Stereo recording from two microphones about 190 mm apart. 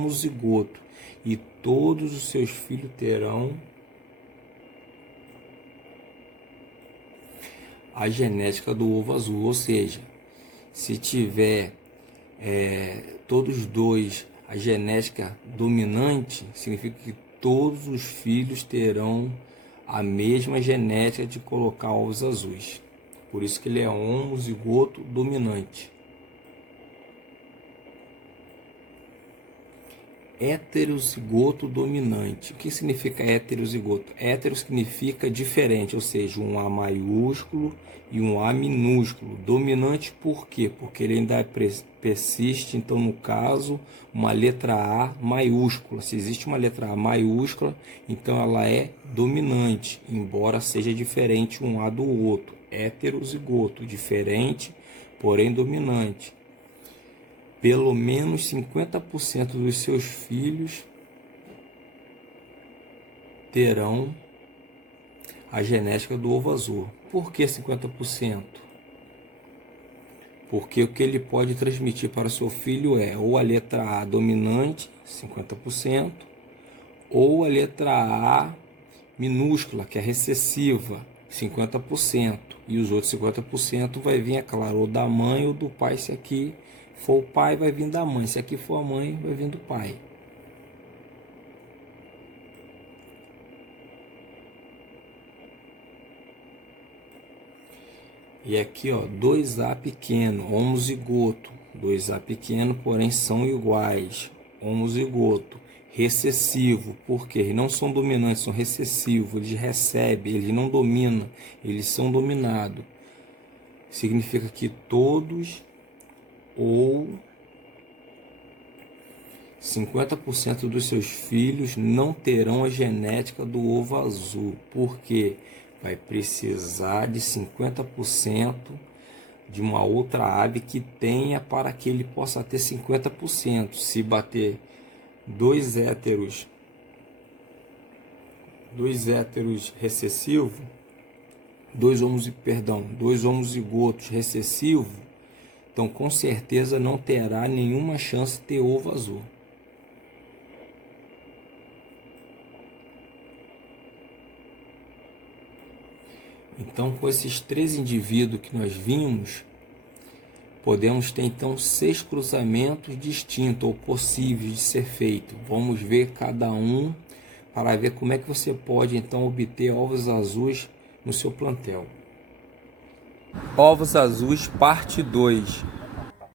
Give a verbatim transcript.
o zigoto, e todos os seus filhos terão a genética do ovo azul. Ou seja, se tiver é, todos dois a genética dominante, significa que todos os filhos terão a mesma genética de colocar ovos azuis. Por isso que ele é homozigoto dominante. Heterozigoto dominante. O que significa heterozigoto? Hétero significa diferente, ou seja, um A maiúsculo e um A minúsculo. Dominante por quê? Porque ele ainda persiste, então, no caso, uma letra A maiúscula. Se existe uma letra A maiúscula, então ela é dominante, embora seja diferente um A do outro. Heterozigoto, diferente, porém dominante. Pelo menos cinquenta por cento dos seus filhos terão a genética do ovo azul. Por que cinquenta por cento? Porque o que ele pode transmitir para o seu filho é ou a letra A dominante, cinquenta por cento, ou a letra A minúscula, que é recessiva, cinquenta por cento. E os outros cinquenta por cento vai vir, é claro, ou da mãe ou do pai. Se aqui for o pai, vai vir da mãe. Se aqui for a mãe, vai vir do pai. E aqui, ó, dois A pequeno, homozigoto. dois A pequeno, porém são iguais. Homozigoto. Recessivo, porque eles não são dominantes, são recessivos. Eles recebem, eles não dominam, eles são dominados. Significa que todos ou cinquenta por cento dos seus filhos não terão a genética do ovo azul, porque vai precisar de cinquenta por cento de uma outra ave que tenha para que ele possa ter cinquenta por cento. Se bater dois héteros, dois héteros recessivos, dois homos, perdão, dois homozigotos recessivos, então com certeza não terá nenhuma chance de ter ovo azul. Então, com esses três indivíduos que nós vimos, podemos ter então seis cruzamentos distintos ou possíveis de ser feito. Vamos ver cada um para ver como é que você pode então obter ovos azuis no seu plantel. Ovos azuis, parte dois.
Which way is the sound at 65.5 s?
50° right (ahead or behind).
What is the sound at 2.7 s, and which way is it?
Speech, 60° right (ahead or behind).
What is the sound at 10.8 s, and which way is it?
Speech, 45° right (ahead or behind).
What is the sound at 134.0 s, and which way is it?
Speech, 55° right (ahead or behind).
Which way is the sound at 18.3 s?
55° right (ahead or behind).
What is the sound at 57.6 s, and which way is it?
Speech, 50° right (ahead or behind).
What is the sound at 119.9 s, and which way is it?
Speech, 45° right (ahead or behind).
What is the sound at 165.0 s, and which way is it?
Speech, 55° right (ahead or behind).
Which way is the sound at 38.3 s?
50° right (ahead or behind).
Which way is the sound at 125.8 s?
45° right (ahead or behind).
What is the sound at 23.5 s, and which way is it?
Speech, 45° right (ahead or behind).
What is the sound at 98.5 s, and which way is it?
Speech, 45° right (ahead or behind).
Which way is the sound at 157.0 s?
40° right (ahead or behind).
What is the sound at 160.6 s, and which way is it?
Speech, 50° right (ahead or behind).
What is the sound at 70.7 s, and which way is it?
Speech, 50° right (ahead or behind).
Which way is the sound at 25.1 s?
55° right (ahead or behind).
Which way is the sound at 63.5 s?
55° right (ahead or behind).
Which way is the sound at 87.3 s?
45° right (ahead or behind).